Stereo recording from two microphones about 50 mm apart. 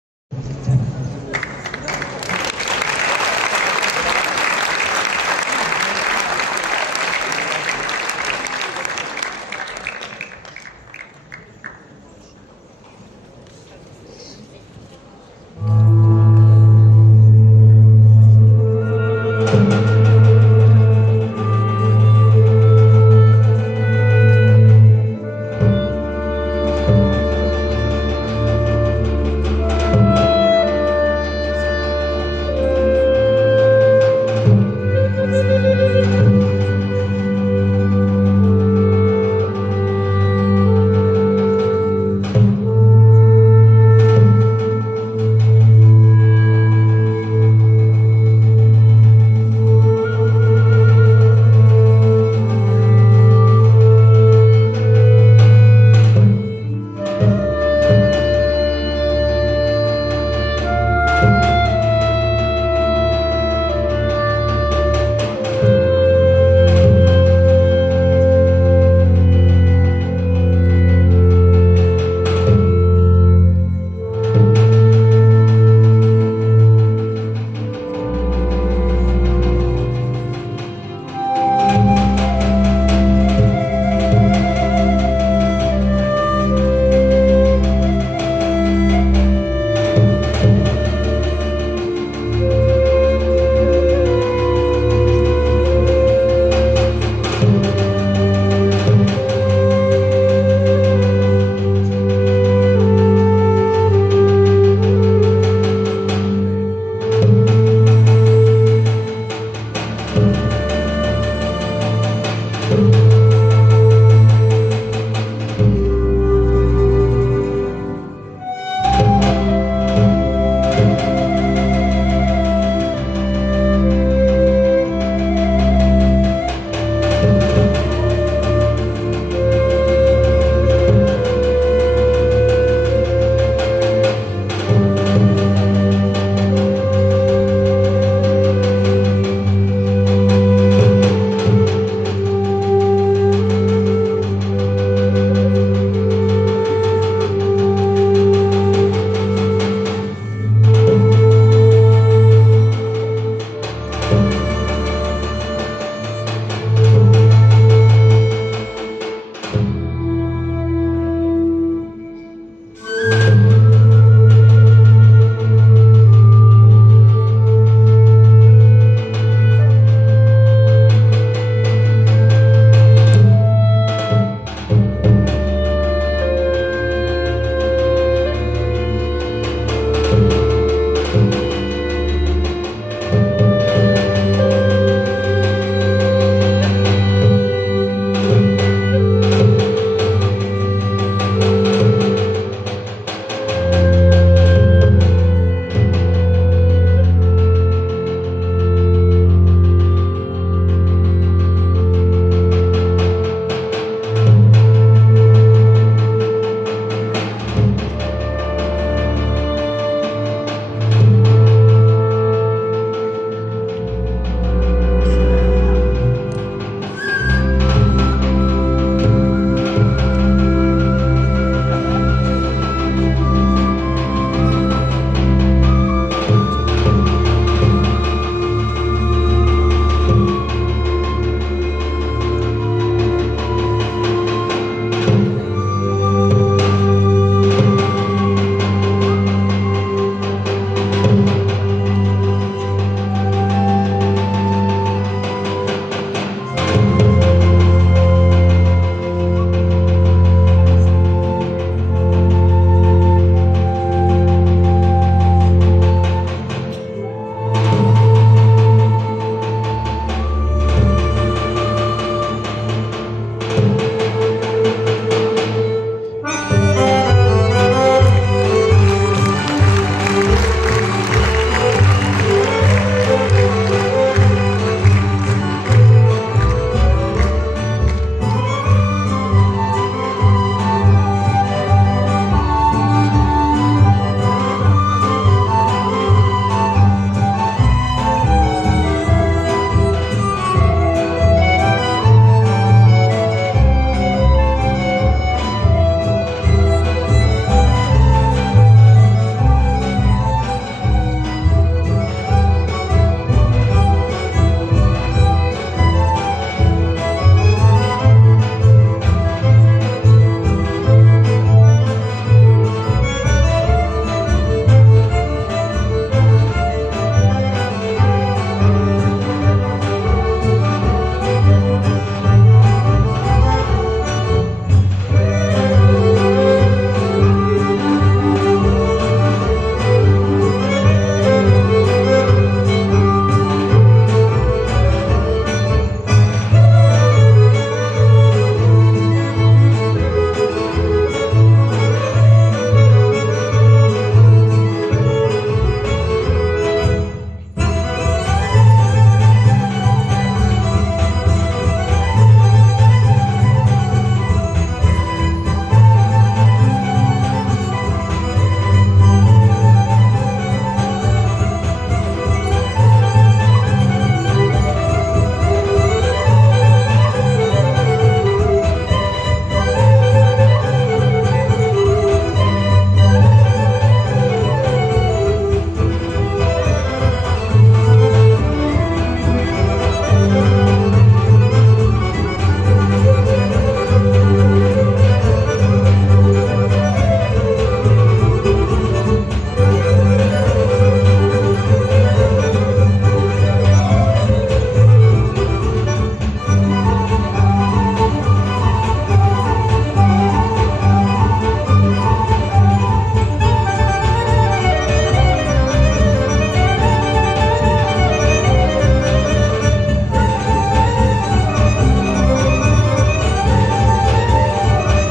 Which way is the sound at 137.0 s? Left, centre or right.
Left.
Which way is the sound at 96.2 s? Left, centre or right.
Left.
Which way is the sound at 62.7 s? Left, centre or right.
Left.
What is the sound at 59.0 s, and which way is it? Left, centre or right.
Music, left.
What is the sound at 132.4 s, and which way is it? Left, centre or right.
Music, left.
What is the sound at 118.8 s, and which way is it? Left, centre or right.
Music, left.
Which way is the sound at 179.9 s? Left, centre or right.
Left.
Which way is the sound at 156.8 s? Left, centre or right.
Left.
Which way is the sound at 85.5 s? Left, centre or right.
Left.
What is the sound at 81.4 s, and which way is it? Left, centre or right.
Music, left.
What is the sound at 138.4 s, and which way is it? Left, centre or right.
Music, left.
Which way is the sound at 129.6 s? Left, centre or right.
Left.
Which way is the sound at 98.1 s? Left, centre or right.
Left.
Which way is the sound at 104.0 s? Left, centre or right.
Left.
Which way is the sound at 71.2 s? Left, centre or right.
Left.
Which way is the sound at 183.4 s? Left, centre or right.
Left.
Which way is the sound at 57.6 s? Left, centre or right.
Left.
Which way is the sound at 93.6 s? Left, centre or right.
Left.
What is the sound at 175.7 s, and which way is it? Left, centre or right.
Music, left.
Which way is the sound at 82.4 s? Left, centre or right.
Centre.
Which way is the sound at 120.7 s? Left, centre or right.
Left.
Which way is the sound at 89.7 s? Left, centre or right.
Left.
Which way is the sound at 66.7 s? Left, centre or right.
Left.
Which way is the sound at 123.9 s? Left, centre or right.
Left.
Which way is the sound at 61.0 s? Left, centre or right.
Left.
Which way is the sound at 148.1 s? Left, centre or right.
Left.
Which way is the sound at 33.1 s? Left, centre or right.
Left.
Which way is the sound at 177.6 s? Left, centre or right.
Left.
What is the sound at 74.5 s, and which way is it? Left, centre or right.
Music, left.